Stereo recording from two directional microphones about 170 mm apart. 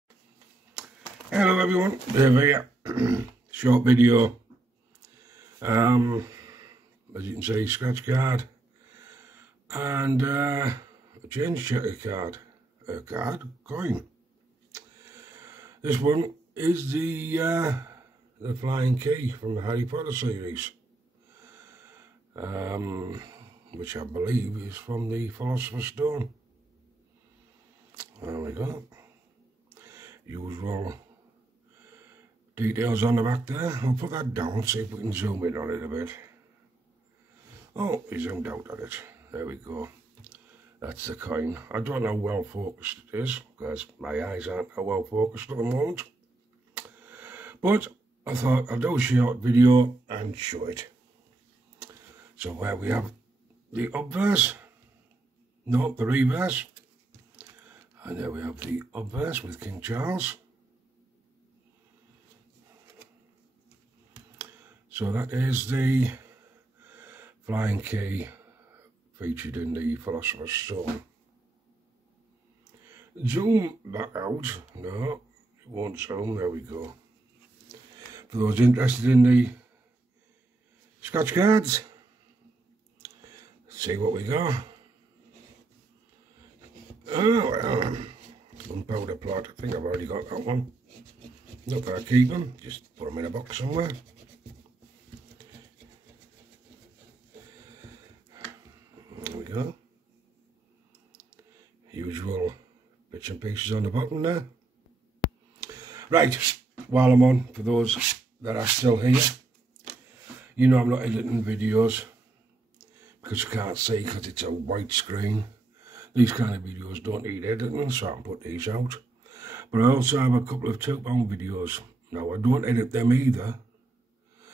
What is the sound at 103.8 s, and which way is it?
Speech, 20° right (ahead or behind).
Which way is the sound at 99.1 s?
20° right (ahead or behind).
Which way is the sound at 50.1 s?
30° right (ahead or behind).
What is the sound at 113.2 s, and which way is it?
Speech, 10° right (ahead or behind).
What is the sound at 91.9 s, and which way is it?
Speech, 25° right (ahead or behind).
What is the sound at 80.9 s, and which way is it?
Speech, 10° right (ahead or behind).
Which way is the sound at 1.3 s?
5° right (ahead or behind).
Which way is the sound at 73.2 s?
15° right (ahead or behind).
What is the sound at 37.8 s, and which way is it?
Speech, 15° right (ahead or behind).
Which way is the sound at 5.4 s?
20° right (ahead or behind).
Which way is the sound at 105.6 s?
20° right (ahead or behind).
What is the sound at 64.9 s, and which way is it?
Speech, 10° right (ahead or behind).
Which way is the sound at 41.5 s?
15° right (ahead or behind).